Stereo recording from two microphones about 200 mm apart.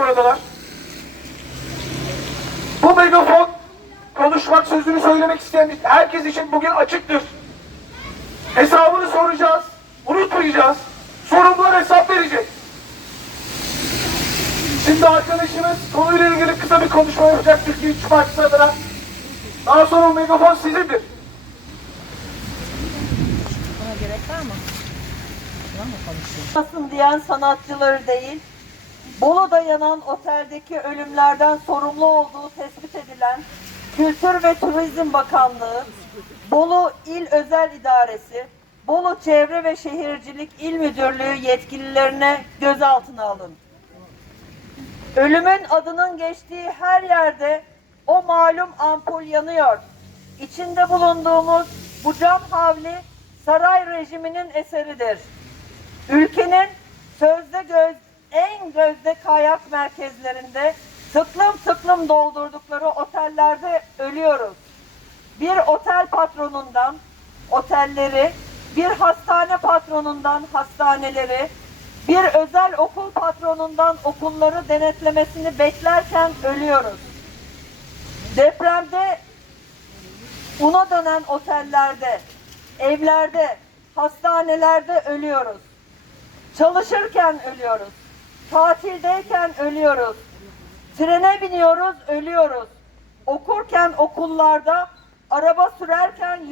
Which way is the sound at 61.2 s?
15° left (ahead or behind).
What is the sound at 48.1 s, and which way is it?
A woman's voice, 10° left (ahead or behind).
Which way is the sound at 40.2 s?
Centre (ahead or behind).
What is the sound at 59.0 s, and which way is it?
Speech, 15° left (ahead or behind).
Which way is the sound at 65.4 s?
15° left (ahead or behind).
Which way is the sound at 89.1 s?
20° left (ahead or behind).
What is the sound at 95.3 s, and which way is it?
Speech, 20° left (ahead or behind).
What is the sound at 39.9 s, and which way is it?
A woman's voice, 15° left (ahead or behind).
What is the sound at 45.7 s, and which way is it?
A woman's voice, 15° left (ahead or behind).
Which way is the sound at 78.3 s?
15° left (ahead or behind).